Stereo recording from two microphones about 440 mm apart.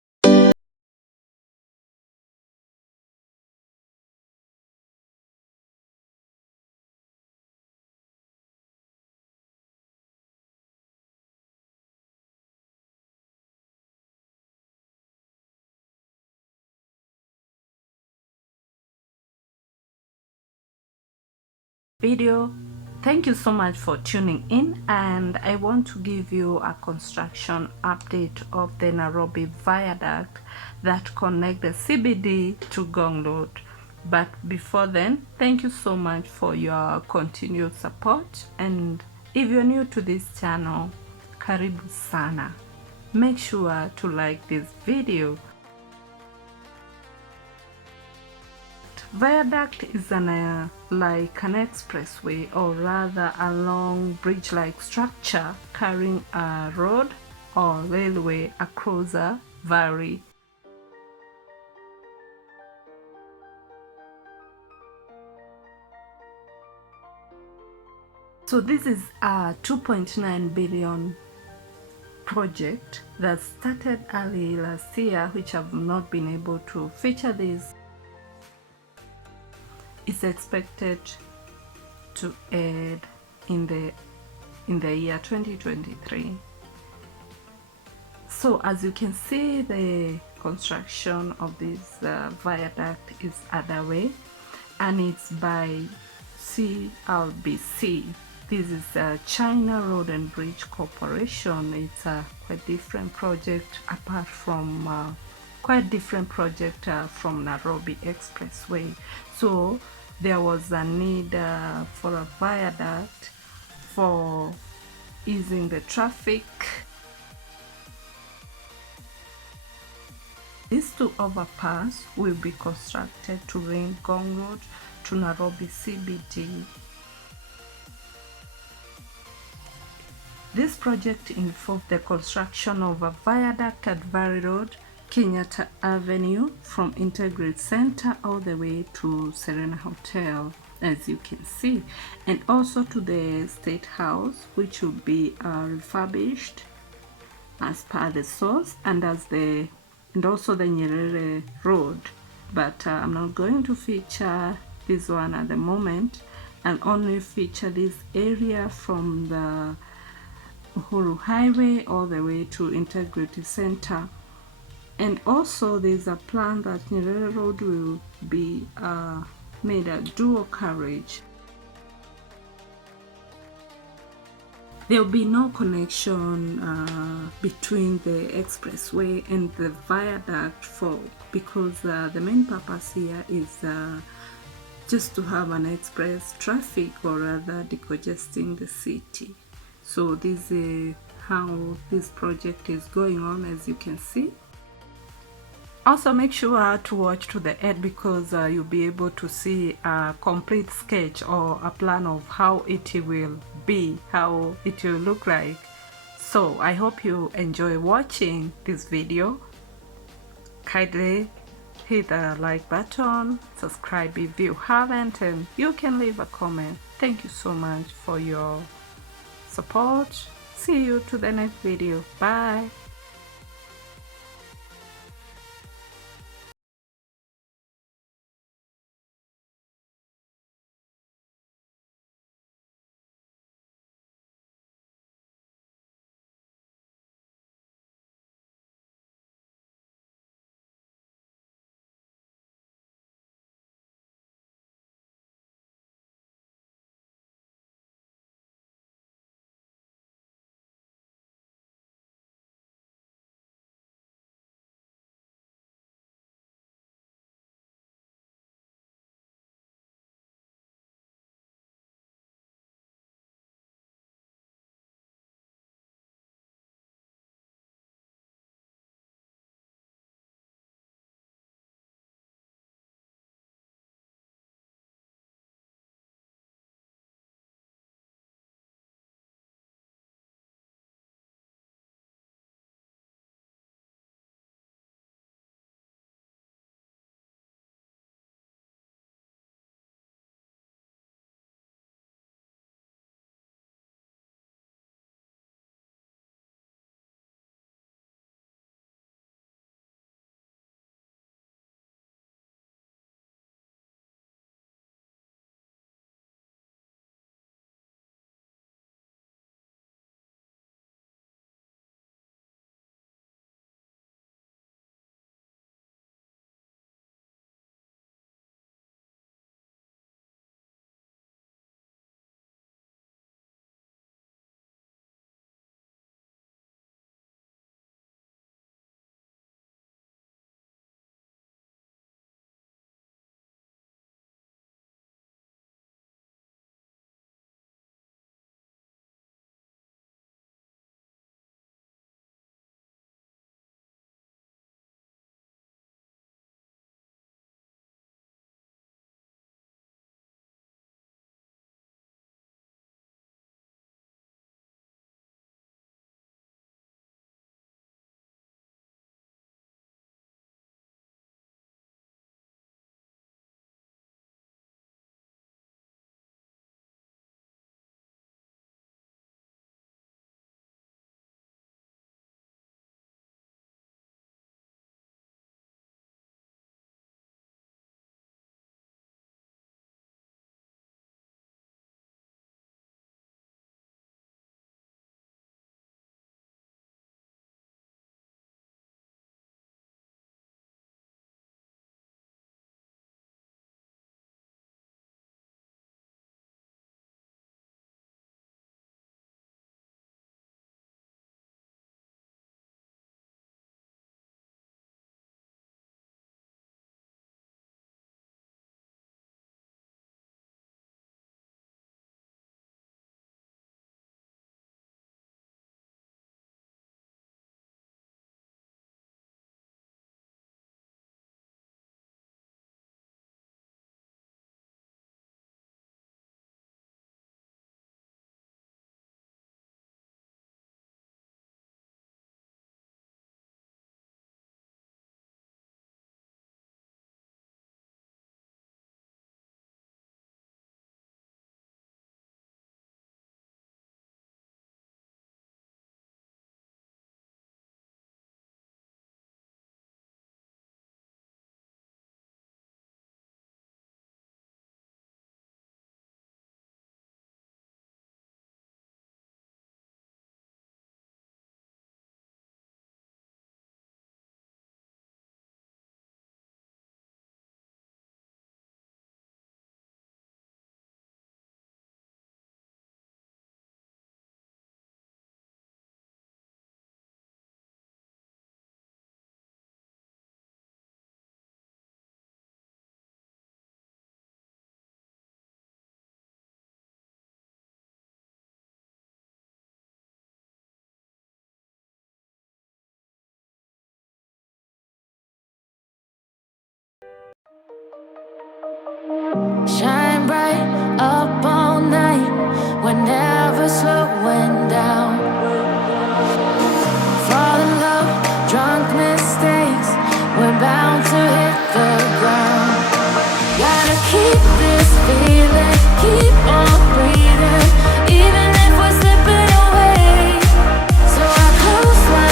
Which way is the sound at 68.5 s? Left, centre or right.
Right.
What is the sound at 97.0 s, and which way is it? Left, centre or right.
Speech, right.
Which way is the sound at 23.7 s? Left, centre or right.
Right.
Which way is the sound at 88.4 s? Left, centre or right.
Right.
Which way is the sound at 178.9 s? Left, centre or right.
Right.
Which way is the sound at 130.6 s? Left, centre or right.
Right.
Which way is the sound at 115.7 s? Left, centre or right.
Right.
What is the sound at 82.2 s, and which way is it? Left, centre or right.
A woman's voice, right.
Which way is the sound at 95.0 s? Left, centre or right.
Right.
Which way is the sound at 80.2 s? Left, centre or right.
Right.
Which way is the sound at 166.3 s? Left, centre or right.
Right.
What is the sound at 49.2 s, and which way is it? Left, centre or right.
Speech, right.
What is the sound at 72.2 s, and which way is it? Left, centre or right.
A woman's voice, right.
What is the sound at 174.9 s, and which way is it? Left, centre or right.
Speech, right.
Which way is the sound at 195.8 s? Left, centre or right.
Right.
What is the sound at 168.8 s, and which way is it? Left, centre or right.
Speech, right.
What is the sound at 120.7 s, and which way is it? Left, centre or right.
Speech, right.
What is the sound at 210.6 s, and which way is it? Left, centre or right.
Speech, right.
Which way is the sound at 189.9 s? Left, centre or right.
Right.